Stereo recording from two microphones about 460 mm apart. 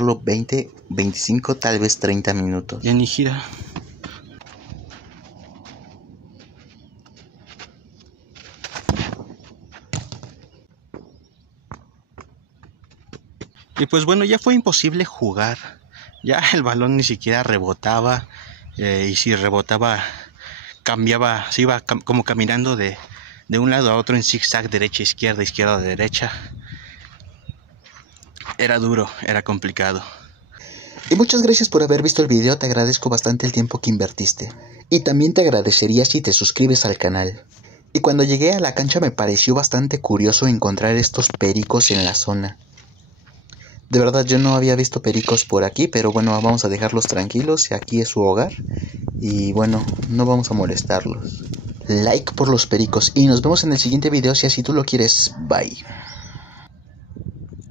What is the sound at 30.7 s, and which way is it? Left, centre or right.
Speech, centre.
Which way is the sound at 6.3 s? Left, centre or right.
Right.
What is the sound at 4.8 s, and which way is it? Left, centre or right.
Rain, right.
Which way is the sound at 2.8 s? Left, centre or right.
Right.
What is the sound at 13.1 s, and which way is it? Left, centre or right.
Beatboxing, right.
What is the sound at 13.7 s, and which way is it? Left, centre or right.
Speech, right.